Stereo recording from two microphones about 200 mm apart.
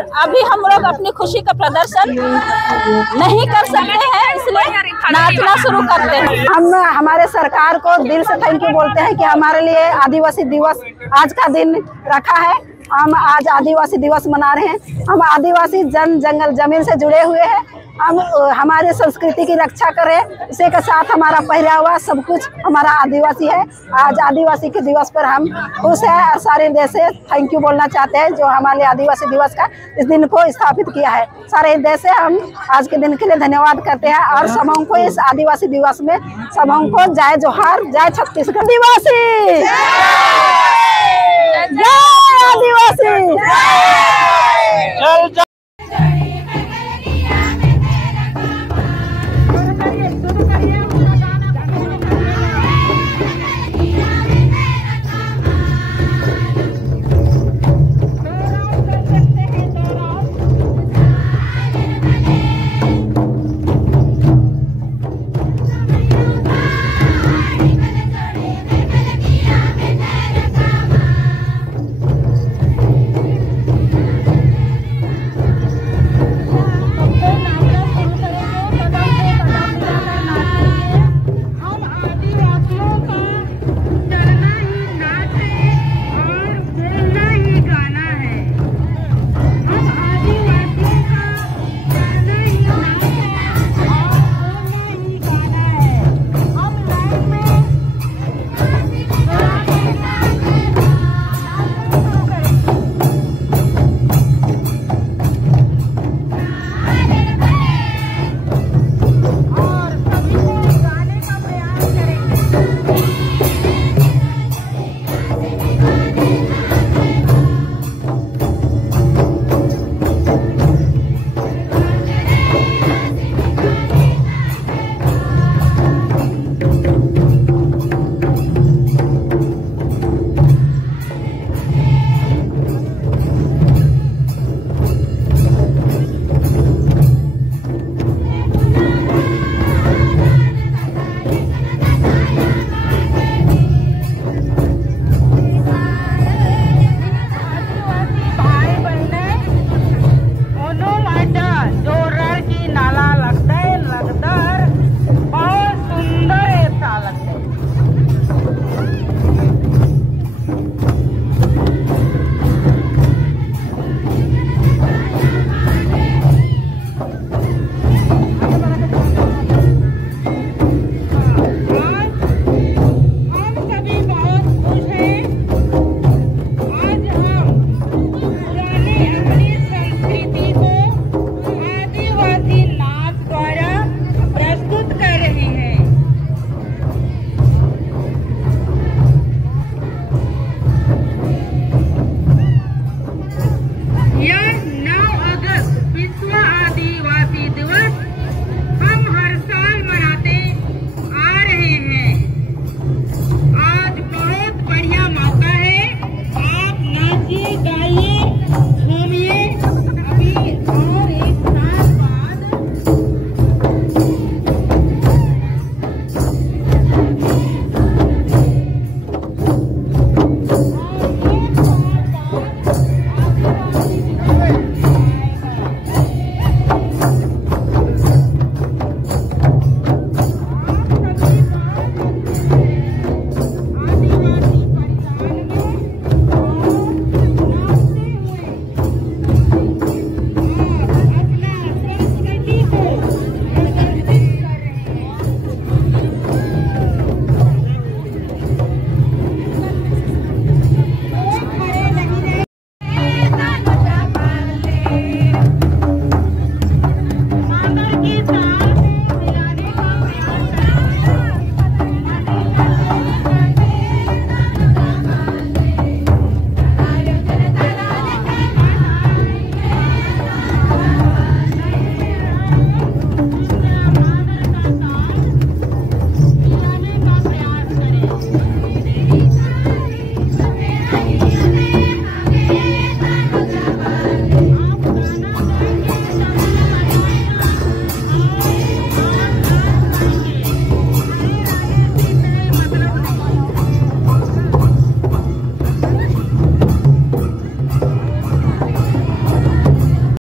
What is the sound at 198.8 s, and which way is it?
Music, 55° left (ahead or behind).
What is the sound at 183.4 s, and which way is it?
Vehicle, centre (ahead or behind).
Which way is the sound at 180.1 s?
60° right (ahead or behind).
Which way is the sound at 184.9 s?
50° left (ahead or behind).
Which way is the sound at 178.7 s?
45° right (ahead or behind).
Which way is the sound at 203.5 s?
55° left (ahead or behind).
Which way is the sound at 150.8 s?
5° right (ahead or behind).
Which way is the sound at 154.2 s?
15° left (ahead or behind).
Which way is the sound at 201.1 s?
55° left (ahead or behind).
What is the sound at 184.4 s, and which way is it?
Vehicle, 30° left (ahead or behind).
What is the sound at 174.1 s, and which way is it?
Vehicle, 55° right (ahead or behind).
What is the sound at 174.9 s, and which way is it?
Music, 60° right (ahead or behind).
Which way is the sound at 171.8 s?
60° right (ahead or behind).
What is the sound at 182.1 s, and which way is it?
Music, 45° right (ahead or behind).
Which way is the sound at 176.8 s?
55° right (ahead or behind).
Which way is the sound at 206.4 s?
35° left (ahead or behind).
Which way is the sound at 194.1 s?
40° left (ahead or behind).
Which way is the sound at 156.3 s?
10° right (ahead or behind).